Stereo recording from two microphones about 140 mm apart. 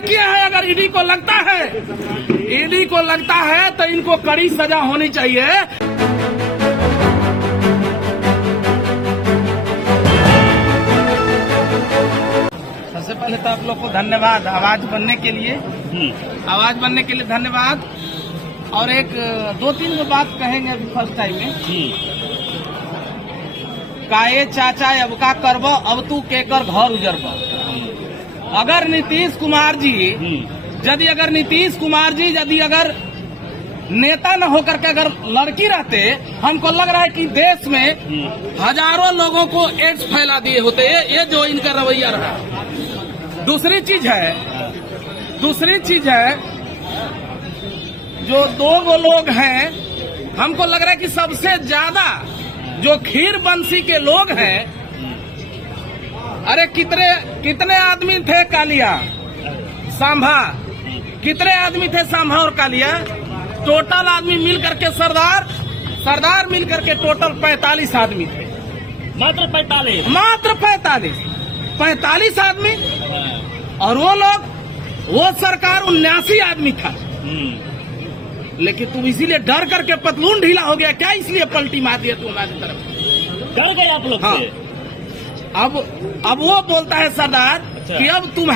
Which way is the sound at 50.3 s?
25° right (ahead or behind).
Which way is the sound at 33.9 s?
20° right (ahead or behind).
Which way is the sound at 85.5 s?
20° right (ahead or behind).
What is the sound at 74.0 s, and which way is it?
A man's voice, 20° right (ahead or behind).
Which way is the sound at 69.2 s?
40° right (ahead or behind).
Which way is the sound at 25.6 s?
25° right (ahead or behind).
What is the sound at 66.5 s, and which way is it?
Speech, 20° right (ahead or behind).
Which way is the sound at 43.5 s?
15° right (ahead or behind).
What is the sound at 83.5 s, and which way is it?
Speech, 35° right (ahead or behind).